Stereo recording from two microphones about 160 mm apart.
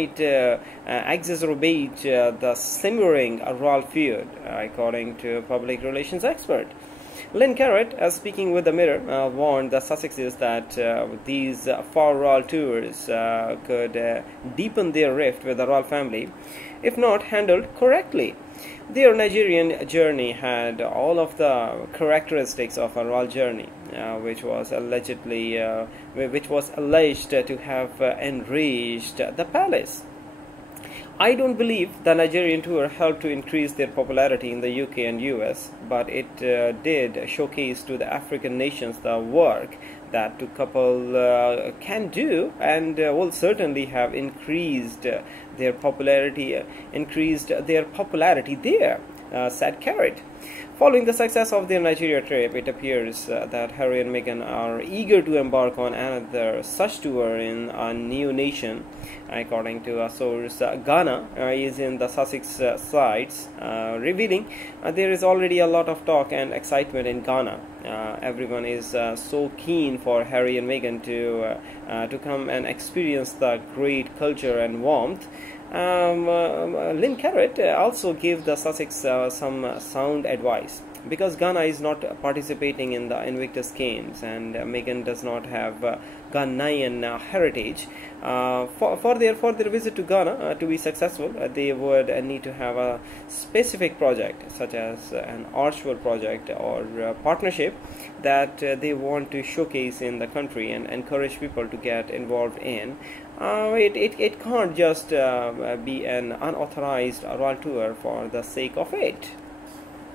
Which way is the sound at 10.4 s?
10° left (ahead or behind).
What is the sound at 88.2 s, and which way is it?
Speech, 10° left (ahead or behind).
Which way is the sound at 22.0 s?
10° left (ahead or behind).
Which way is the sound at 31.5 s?
5° left (ahead or behind).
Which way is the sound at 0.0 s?
10° left (ahead or behind).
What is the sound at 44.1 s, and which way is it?
Speech, 10° left (ahead or behind).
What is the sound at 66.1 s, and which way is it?
Speech, 15° left (ahead or behind).